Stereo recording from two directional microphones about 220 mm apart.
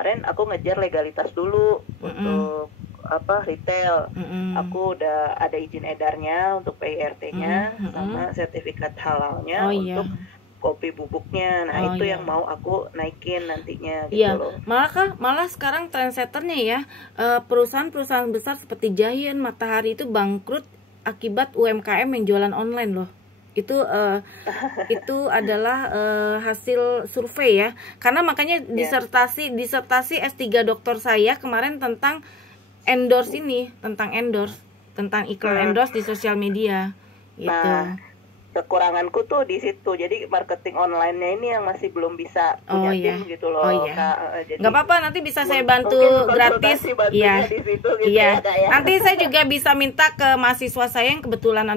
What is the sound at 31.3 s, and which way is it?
A woman's voice, 50° right (ahead or behind).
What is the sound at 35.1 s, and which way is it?
A woman's voice, centre (ahead or behind).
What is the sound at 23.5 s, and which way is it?
Speech, 10° right (ahead or behind).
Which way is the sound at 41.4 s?
45° left (ahead or behind).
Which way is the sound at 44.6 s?
Centre (ahead or behind).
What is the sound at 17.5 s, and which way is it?
A woman's voice, 10° right (ahead or behind).